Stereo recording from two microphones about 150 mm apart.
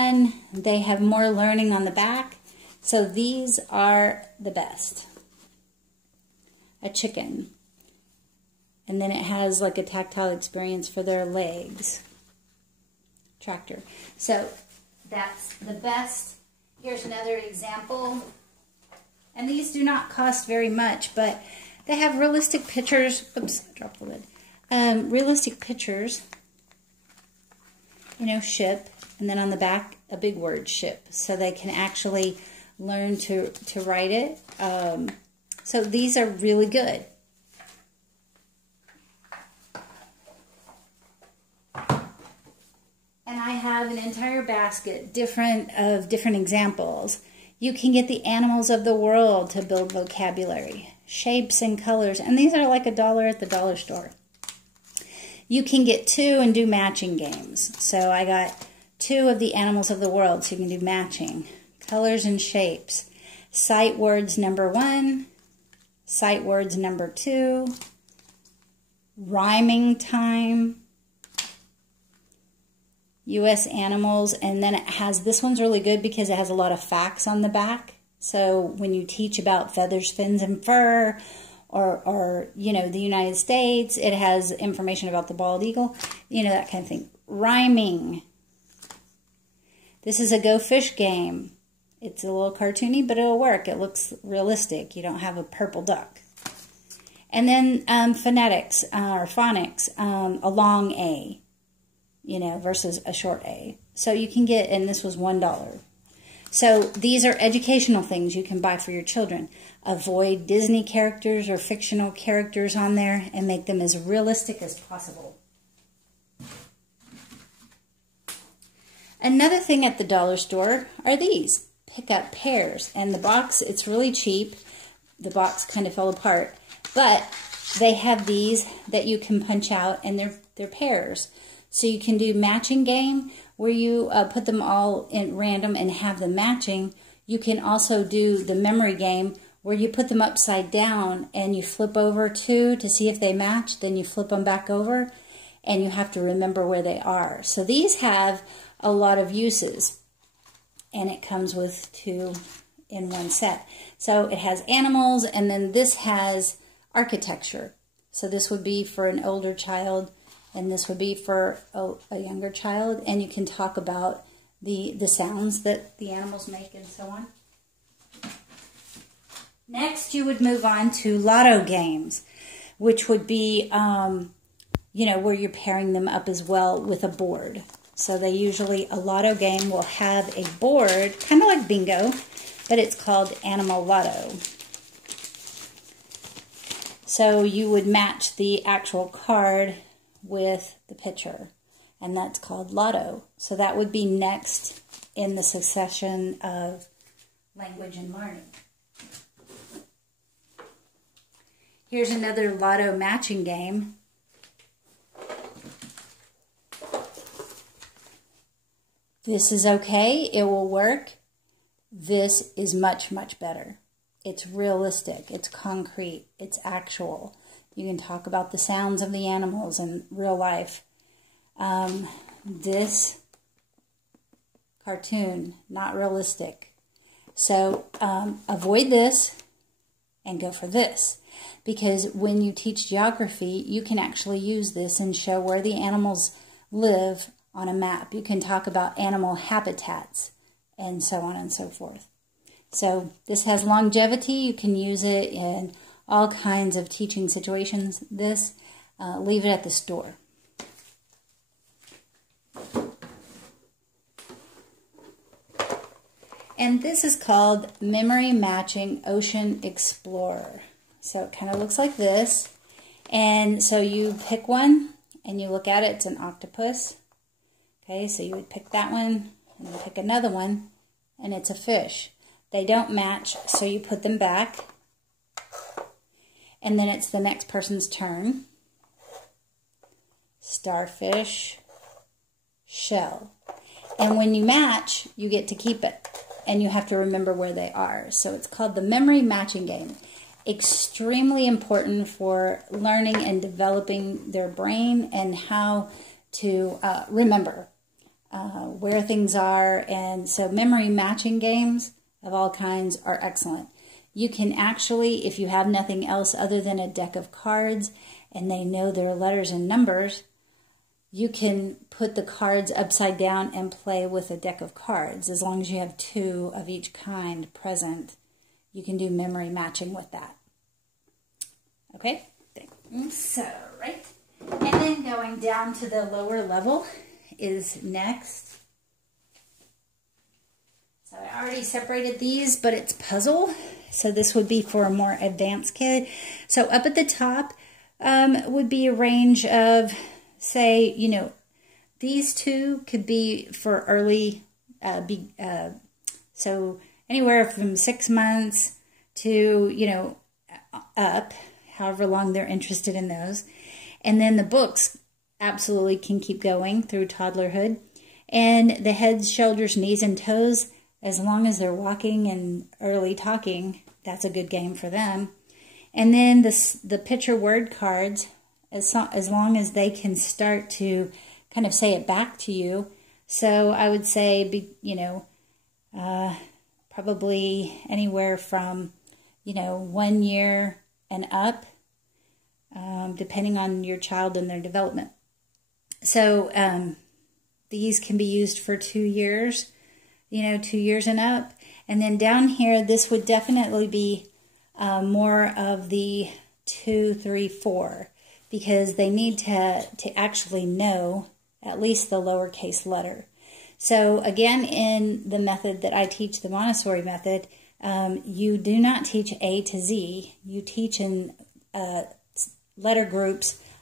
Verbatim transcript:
They have more learning on the back, so these are the best. A chicken. And then it has like a tactile experience for their legs. Tractor. So that's the best. Here's another example. And these do not cost very much, but they have realistic pictures. Oops, I dropped the lid. Um, realistic pictures. You know, ship. And then on the back, a big word, ship. So they can actually learn to, to write it. Um, so these are really good. And I have an entire basket different of different examples. You can get the animals of the world to build vocabulary. Shapes and colors. And these are like a dollar at the dollar store. You can get two and do matching games. So I got two of the animals of the world, so you can do matching. Colors and shapes. Sight words number one. Sight words number two. Rhyming time. U S animals. And then it has, this one's really good because it has a lot of facts on the back. So when you teach about feathers, fins, and fur, or, or you know, the United States, it has information about the bald eagle. You know, that kind of thing. Rhyming. This is a Go Fish game. It's a little cartoony, but it'll work. It looks realistic. You don't have a purple duck. And then um, phonetics, uh, or phonics, um, a long A, you know, versus a short A. So you can get, and this was one dollar. So these are educational things you can buy for your children. Avoid Disney characters or fictional characters on there and make them as realistic as possible. Another thing at the dollar store are these. Pick up pairs. And the box, it's really cheap. The box kind of fell apart. But they have these that you can punch out, and they're, they're pairs. So you can do matching game where you uh, put them all in random and have them matching. You can also do the memory game where you put them upside down and you flip over two to see if they match. Then you flip them back over and you have to remember where they are. So these have a lot of uses, and it comes with two in one set. So it has animals, and then this has architecture. So this would be for an older child, and this would be for a, a younger child, and you can talk about the, the sounds that the animals make and so on. Next, you would move on to lotto games, which would be, um, you know, where you're pairing them up as well with a board. So they usually, a lotto game will have a board, kind of like bingo, but it's called Animal Lotto. So you would match the actual card with the picture, and that's called Lotto. So that would be next in the succession of language and learning. Here's another Lotto matching game. This is okay. It will work. This is much, much better. It's realistic. It's concrete. It's actual. You can talk about the sounds of the animals in real life. Um, this cartoon, not realistic. So um, avoid this and go for this. Because when you teach geography, you can actually use this and show where the animals live on a map. You can talk about animal habitats and so on and so forth. So this has longevity. You can use it in all kinds of teaching situations. This, uh, leave it at the store. And this is called Memory Matching Ocean Explorer. So it kind of looks like this. And so you pick one and you look at it. It's an octopus. Okay, so you would pick that one and then pick another one, and it's a fish. They don't match, so you put them back. And then it's the next person's turn. Starfish, shell. And when you match, you get to keep it. And you have to remember where they are. So it's called the memory matching game. Extremely important for learning and developing their brain and how to uh, remember uh, where things are. And so memory matching games of all kinds are excellent. You can actually, if you have nothing else other than a deck of cards and they know their letters and numbers, you can put the cards upside down and play with a deck of cards. As long as you have two of each kind present, you can do memory matching with that. Okay? So, right. And then going down to the lower level is next. So I already separated these, but it's puzzle. So this would be for a more advanced kid. So up at the top um, would be a range of, say, you know, these two could be for early, uh, be, uh, so anywhere from six months to, you know, up, however long they're interested in those. And then the books absolutely can keep going through toddlerhood. And the heads, shoulders, knees, and toes, as long as they're walking and early talking, that's a good game for them. And then the, the picture word cards, as, so, as long as they can start to kind of say it back to you. So I would say, be, you know, uh, probably anywhere from, you know, one year and up, um, depending on your child and their development. So um, these can be used for two years, you know, two years and up. And then down here, this would definitely be uh, more of the two, three, four, because they need to, to actually know at least the lowercase letter. So again, in the method that I teach, the Montessori method, um, you do not teach A to Z. You teach in uh, letter groups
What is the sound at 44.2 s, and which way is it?
A woman's voice, 90° left.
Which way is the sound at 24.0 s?
45° left (ahead or behind).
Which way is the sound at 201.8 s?
85° left.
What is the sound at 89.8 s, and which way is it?
Speech, 50° left (ahead or behind).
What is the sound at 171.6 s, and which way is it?
Speech, 55° left (ahead or behind).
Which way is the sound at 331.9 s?
85° left.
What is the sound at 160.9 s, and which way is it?
Speech, 35° left (ahead or behind).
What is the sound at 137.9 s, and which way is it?
Speech, 40° left (ahead or behind).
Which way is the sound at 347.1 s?
55° left (ahead or behind).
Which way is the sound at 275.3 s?
20° left (ahead or behind).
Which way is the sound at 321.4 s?
40° left (ahead or behind).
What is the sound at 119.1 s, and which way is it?
Speech, 80° left.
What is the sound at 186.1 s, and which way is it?
Speech, 40° left (ahead or behind).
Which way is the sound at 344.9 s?
50° left (ahead or behind).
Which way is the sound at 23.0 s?
60° left (ahead or behind).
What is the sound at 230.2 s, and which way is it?
A woman's voice, 35° left (ahead or behind).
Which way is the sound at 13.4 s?
40° left (ahead or behind).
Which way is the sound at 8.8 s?
40° left (ahead or behind).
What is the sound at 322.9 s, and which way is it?
Speech, 75° left (ahead or behind).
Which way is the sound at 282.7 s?
40° left (ahead or behind).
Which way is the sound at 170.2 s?
70° left (ahead or behind).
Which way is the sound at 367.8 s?
40° left (ahead or behind).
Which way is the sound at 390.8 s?
50° left (ahead or behind).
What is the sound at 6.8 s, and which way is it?
A woman's voice, 40° left (ahead or behind).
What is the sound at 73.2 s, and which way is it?
Speech, 50° left (ahead or behind).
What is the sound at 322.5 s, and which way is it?
Whispering, 55° left (ahead or behind).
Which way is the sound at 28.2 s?
50° left (ahead or behind).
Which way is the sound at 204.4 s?
15° left (ahead or behind).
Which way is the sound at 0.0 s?
40° left (ahead or behind).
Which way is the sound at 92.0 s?
50° left (ahead or behind).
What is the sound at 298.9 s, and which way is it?
Speech, 35° left (ahead or behind).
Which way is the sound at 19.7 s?
90° left.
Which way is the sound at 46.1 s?
60° left (ahead or behind).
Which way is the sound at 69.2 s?
45° left (ahead or behind).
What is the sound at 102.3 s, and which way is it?
Speech, 45° left (ahead or behind).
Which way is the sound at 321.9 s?
40° left (ahead or behind).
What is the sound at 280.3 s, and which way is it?
Speech, 35° left (ahead or behind).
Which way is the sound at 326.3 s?
80° left.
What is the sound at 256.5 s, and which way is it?
A woman's voice, 75° left (ahead or behind).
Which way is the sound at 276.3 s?
35° left (ahead or behind).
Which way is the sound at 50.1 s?
55° left (ahead or behind).